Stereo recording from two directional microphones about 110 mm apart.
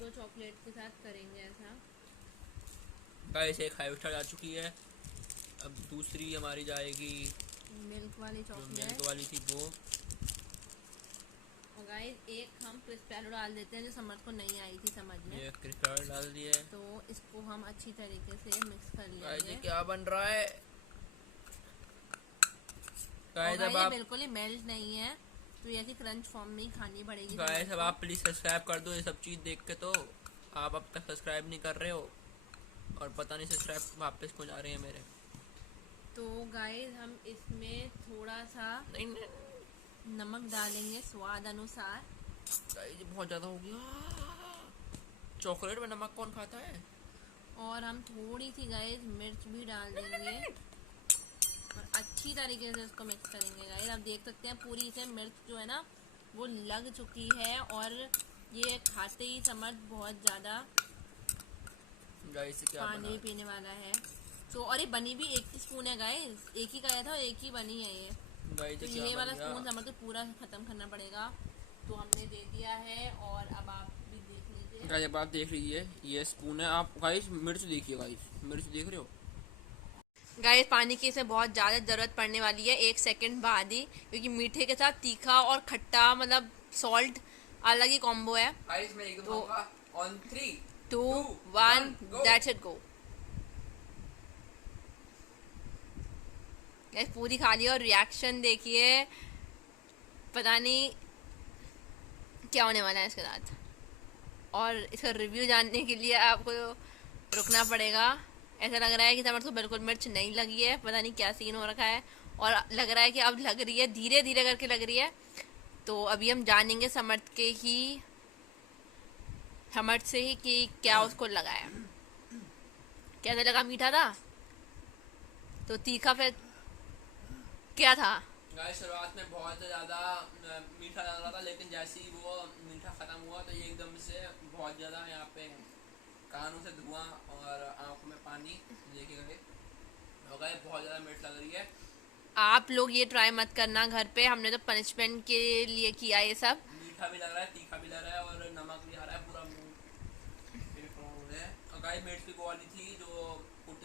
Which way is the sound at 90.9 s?
15° left (ahead or behind).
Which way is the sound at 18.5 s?
30° left (ahead or behind).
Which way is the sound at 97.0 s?
10° left (ahead or behind).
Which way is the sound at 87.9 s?
10° left (ahead or behind).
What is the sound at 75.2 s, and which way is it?
Speech, 45° left (ahead or behind).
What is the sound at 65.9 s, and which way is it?
A woman's voice, 60° left (ahead or behind).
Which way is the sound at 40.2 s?
55° left (ahead or behind).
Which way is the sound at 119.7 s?
5° left (ahead or behind).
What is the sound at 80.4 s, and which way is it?
A woman's voice, 5° left (ahead or behind).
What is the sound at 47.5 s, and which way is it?
Speech, 40° left (ahead or behind).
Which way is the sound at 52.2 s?
45° left (ahead or behind).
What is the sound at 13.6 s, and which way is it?
Speech, 25° left (ahead or behind).